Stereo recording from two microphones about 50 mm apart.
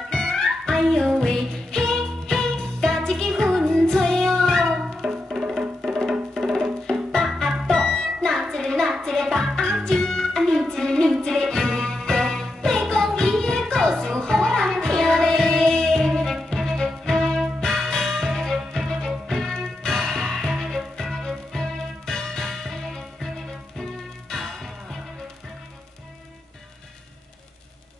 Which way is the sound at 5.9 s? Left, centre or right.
Centre.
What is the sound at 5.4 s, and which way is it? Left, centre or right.
Music, right.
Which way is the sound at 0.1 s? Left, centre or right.
Centre.